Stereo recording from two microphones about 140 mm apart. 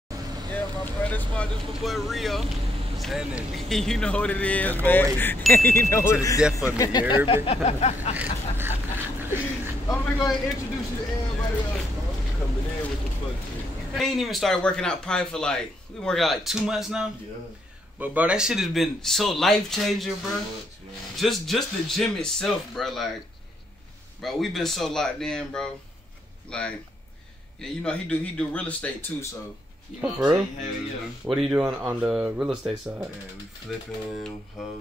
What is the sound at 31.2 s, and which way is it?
Speech, centre (ahead or behind).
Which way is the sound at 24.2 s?
Centre (ahead or behind).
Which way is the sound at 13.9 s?
Centre (ahead or behind).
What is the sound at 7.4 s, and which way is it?
Speech, 50° left (ahead or behind).